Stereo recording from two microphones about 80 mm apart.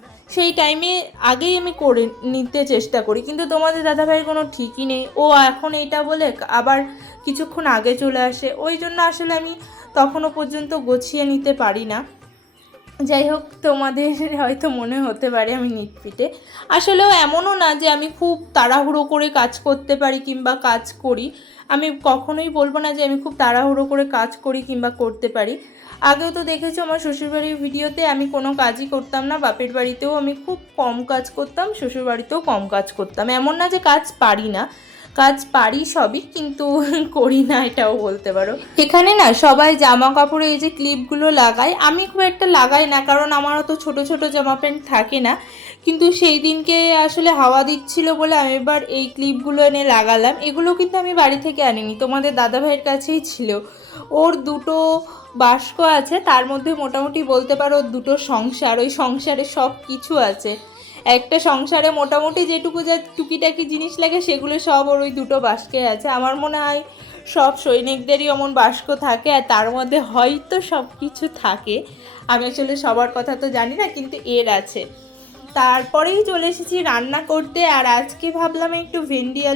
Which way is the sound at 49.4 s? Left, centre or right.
Left.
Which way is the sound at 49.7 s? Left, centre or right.
Left.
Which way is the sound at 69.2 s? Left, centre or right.
Left.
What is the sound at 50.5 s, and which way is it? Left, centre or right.
A woman's voice, left.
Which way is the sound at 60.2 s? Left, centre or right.
Left.